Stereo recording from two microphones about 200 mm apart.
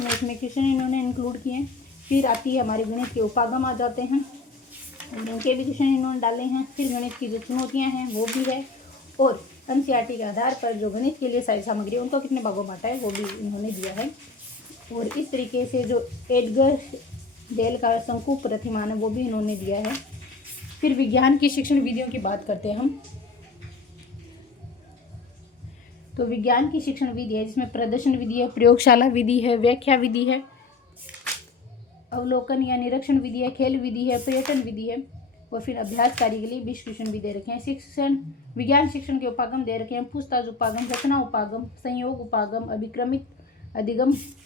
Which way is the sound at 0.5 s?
35° left (ahead or behind).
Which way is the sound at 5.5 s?
40° left (ahead or behind).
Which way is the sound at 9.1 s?
40° left (ahead or behind).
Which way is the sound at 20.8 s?
65° left (ahead or behind).